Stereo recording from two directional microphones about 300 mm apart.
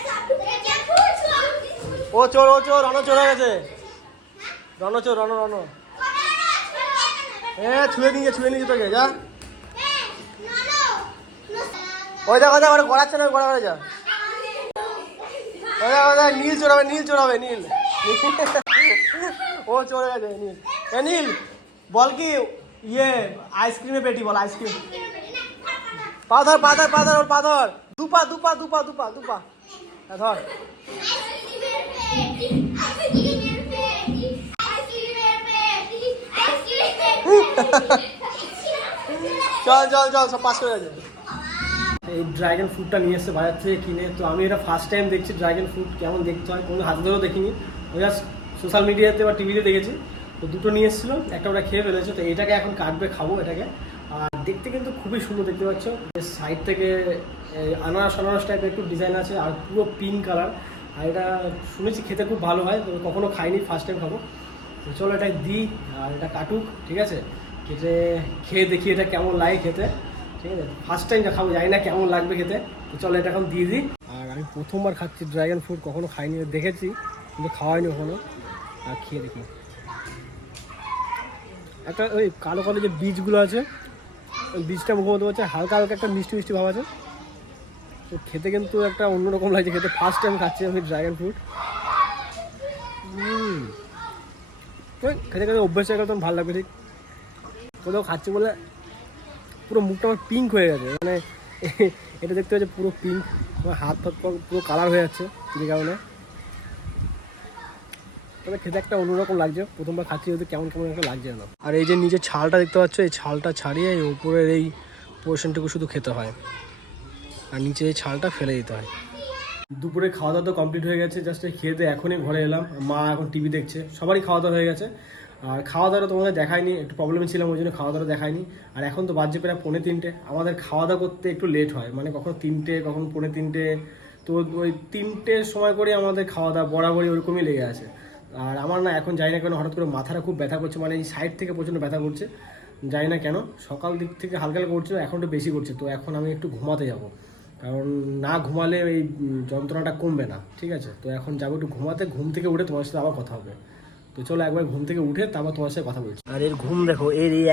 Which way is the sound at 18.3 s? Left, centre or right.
Centre.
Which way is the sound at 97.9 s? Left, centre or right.
Centre.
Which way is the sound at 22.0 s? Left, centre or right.
Centre.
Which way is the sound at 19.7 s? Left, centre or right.
Centre.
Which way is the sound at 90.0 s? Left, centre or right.
Centre.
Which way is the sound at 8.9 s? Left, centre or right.
Centre.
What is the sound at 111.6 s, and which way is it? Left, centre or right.
Speech, centre.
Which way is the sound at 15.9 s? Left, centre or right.
Centre.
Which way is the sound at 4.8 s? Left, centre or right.
Centre.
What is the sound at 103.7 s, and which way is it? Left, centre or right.
Speech, centre.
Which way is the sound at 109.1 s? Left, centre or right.
Centre.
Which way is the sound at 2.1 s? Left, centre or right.
Centre.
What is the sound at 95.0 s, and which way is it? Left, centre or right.
Speech, centre.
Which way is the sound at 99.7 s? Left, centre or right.
Centre.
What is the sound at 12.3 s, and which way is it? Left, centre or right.
A man's voice, centre.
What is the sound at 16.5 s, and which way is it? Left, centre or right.
A man's voice, centre.